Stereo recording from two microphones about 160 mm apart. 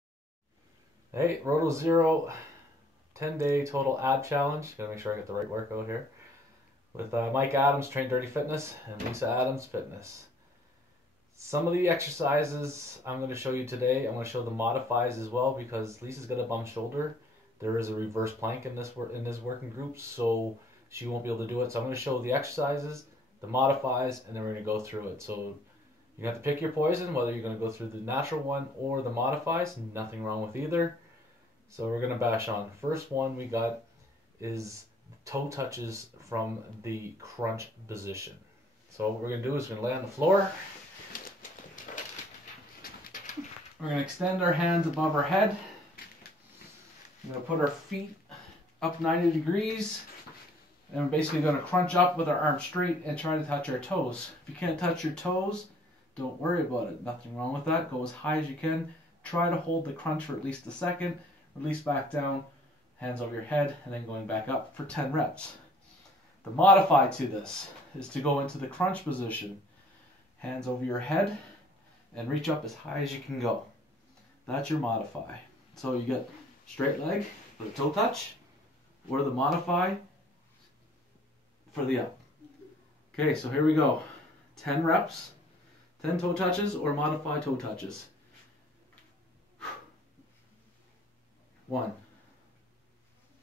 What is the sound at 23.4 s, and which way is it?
Speech, 15° right (ahead or behind).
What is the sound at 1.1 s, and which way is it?
Speech, 15° right (ahead or behind).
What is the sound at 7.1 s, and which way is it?
Speech, 15° right (ahead or behind).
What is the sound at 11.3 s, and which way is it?
Speech, 15° right (ahead or behind).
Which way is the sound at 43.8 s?
5° right (ahead or behind).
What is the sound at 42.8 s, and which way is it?
Dog, 70° left (ahead or behind).